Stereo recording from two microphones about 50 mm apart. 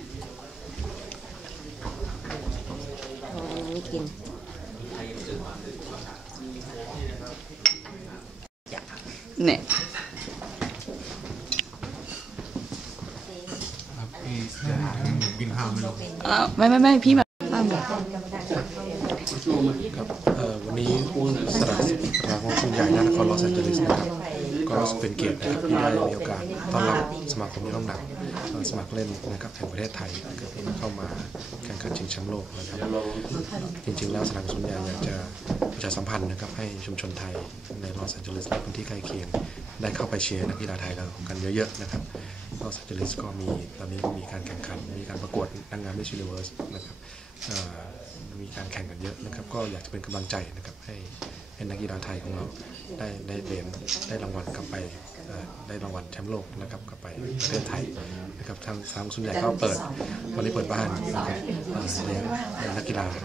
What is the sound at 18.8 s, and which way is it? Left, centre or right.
Drawer open or close, centre.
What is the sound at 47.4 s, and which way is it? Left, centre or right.
A woman's voice, centre.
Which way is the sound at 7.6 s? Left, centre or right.
Centre.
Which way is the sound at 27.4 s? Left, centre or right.
Centre.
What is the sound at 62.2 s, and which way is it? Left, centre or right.
A woman's voice, right.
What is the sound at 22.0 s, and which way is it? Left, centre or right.
Speech, centre.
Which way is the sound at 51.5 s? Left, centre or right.
Centre.